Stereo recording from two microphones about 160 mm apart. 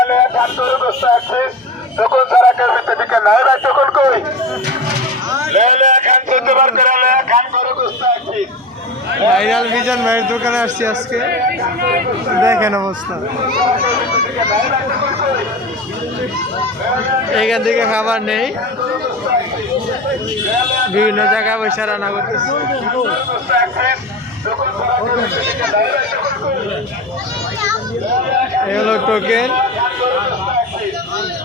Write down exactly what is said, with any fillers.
তখন সারা কেউ বিকে নাই ভাই তখন কই লেলে খান চোদ্দবার করে লে খান করে গোস্ত আছি ভাইরাল মিজান ভাইয়ের দোকানে আসছি আজকে দেখেন অবস্থা এখান থেকে খাবার নেই বিভিন্ন জায়গায় বসে রান্না করতেছে এগুলো টোকেন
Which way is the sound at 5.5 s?
45° right (ahead or behind).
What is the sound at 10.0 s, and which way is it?
A man's voice, 15° right (ahead or behind).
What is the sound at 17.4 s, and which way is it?
Speech, centre (ahead or behind).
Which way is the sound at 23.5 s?
90° right.